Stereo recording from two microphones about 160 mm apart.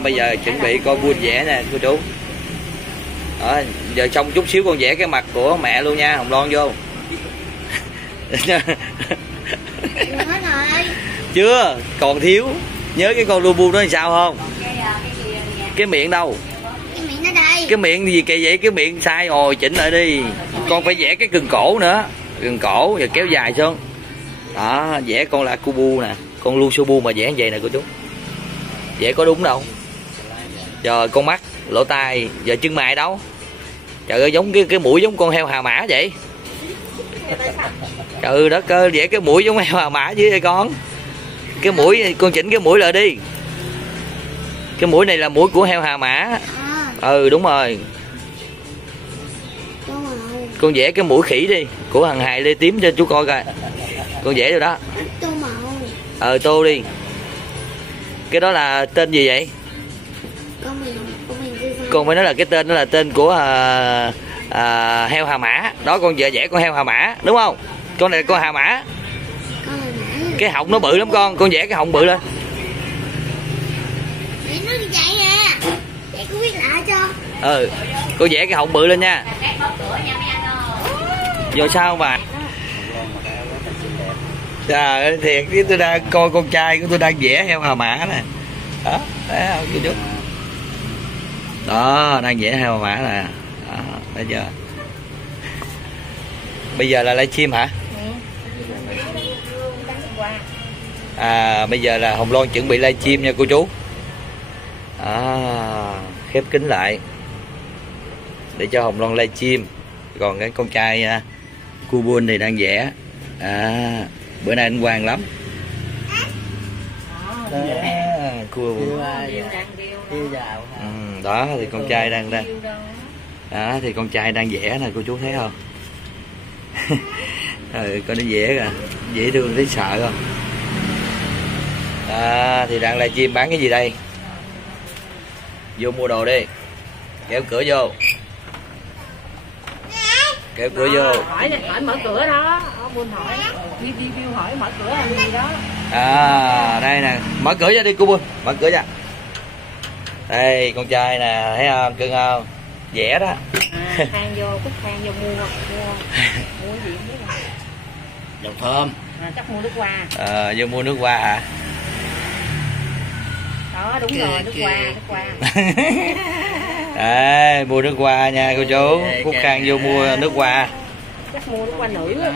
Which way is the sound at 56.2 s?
Centre (ahead or behind).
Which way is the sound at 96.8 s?
Centre (ahead or behind).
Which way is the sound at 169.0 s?
15° left (ahead or behind).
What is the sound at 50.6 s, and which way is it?
A man's voice, 5° left (ahead or behind).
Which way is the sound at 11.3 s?
Centre (ahead or behind).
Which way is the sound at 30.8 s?
5° left (ahead or behind).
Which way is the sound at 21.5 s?
10° right (ahead or behind).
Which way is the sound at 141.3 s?
30° left (ahead or behind).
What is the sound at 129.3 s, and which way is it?
Speech, 10° right (ahead or behind).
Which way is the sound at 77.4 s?
5° left (ahead or behind).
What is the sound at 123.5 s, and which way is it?
Speech, centre (ahead or behind).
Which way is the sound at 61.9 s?
5° left (ahead or behind).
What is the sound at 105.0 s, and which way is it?
Speech, 5° left (ahead or behind).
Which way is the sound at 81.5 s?
10° left (ahead or behind).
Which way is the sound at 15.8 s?
10° right (ahead or behind).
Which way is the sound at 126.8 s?
10° right (ahead or behind).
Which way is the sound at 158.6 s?
55° right (ahead or behind).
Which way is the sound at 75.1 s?
30° right (ahead or behind).